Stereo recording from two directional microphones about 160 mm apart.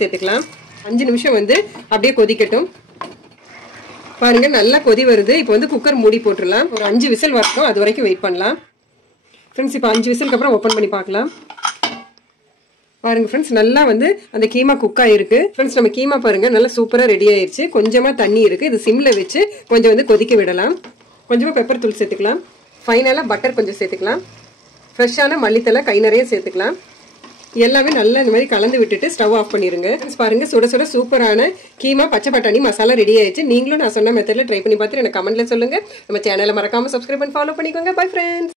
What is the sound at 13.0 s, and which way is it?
A woman's voice, 60° left (ahead or behind).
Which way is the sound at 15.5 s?
35° left (ahead or behind).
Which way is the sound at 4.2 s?
55° left (ahead or behind).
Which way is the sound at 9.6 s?
40° left (ahead or behind).